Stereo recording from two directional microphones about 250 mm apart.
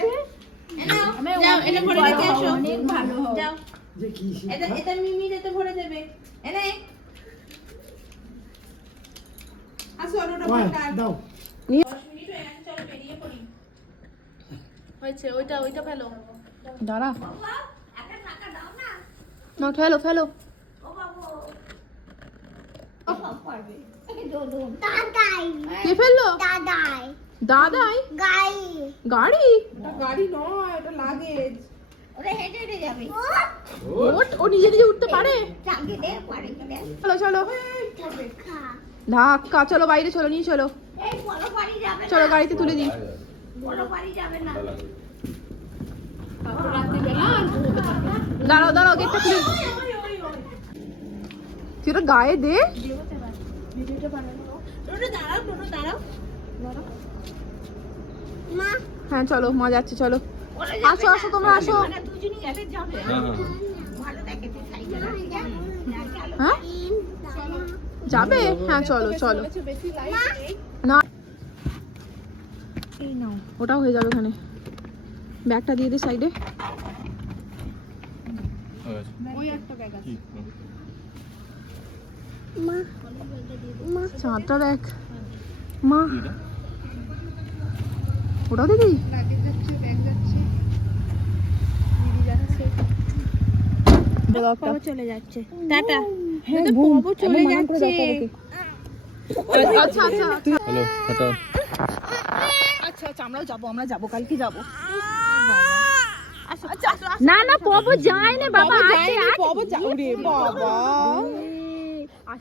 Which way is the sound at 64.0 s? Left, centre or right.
Centre.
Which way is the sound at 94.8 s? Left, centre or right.
Centre.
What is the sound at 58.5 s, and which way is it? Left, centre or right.
Speech, centre.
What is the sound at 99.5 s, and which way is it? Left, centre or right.
Speech, right.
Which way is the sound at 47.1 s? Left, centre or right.
Left.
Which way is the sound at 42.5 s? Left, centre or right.
Centre.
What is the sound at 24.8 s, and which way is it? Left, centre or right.
A woman's voice, centre.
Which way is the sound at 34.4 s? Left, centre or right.
Left.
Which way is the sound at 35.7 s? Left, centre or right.
Right.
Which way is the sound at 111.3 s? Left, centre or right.
Centre.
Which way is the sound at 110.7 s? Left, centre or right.
Right.